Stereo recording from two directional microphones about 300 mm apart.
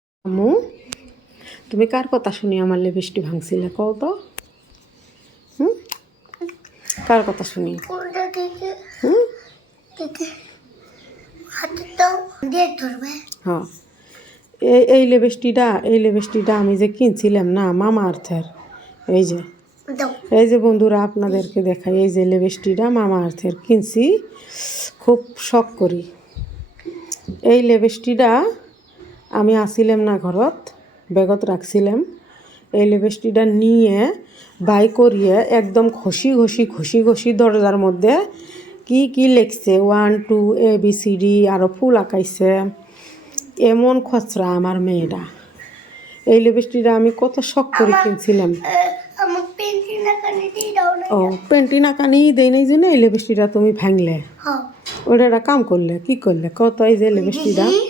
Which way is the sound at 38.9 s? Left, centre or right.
Centre.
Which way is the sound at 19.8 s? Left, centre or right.
Centre.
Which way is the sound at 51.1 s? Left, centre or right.
Centre.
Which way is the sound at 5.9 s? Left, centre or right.
Left.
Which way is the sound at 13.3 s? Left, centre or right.
Centre.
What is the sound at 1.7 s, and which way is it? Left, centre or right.
Speech, centre.